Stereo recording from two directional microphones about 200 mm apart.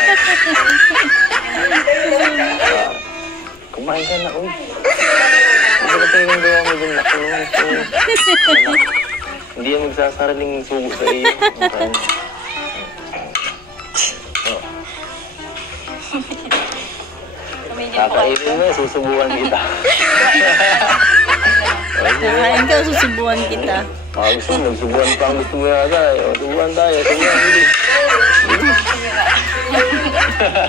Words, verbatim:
Kumain ka na, uy. Hindi ka talagang gawa mo dyan, nakulungan ko. Hindi yan magsasaraling sugo sa iyo. Oh. Kakainin mo, susubuan kita. Kakain ka, susubuan kita. Ah, gusto mo, nagsubuan pa ang gusto mo yata. Subuan tayo, subuan. Hindi.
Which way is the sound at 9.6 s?
50° left (ahead or behind).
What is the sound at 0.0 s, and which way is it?
Snicker, 5° left (ahead or behind).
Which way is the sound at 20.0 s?
5° left (ahead or behind).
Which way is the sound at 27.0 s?
5° left (ahead or behind).